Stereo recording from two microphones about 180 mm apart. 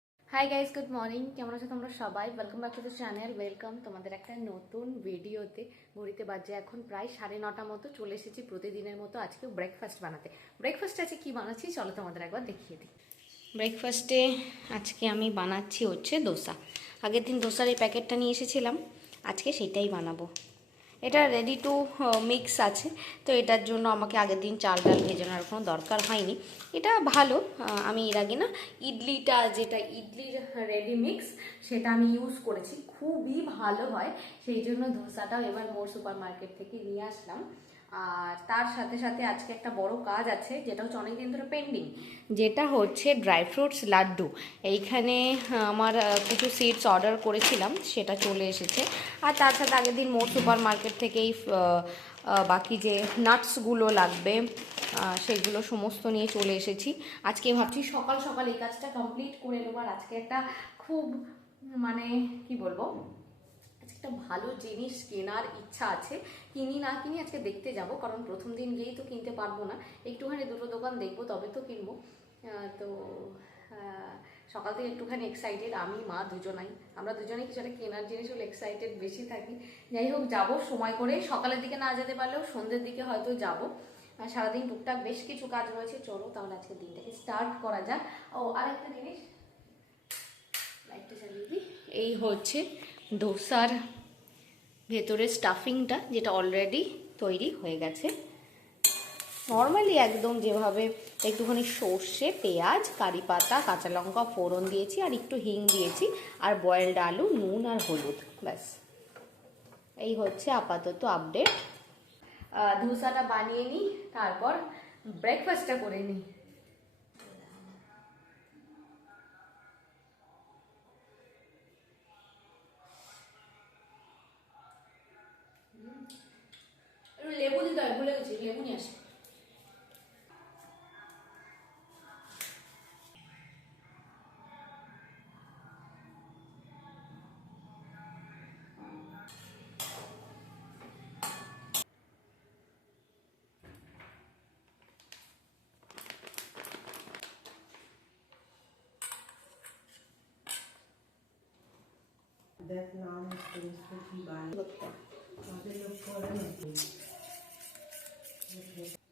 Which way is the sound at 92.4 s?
25° right (ahead or behind).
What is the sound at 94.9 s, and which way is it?
Cutlery, centre (ahead or behind).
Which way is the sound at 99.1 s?
5° left (ahead or behind).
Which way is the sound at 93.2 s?
5° right (ahead or behind).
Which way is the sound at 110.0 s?
5° left (ahead or behind).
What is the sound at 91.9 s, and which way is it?
A woman's voice, 45° right (ahead or behind).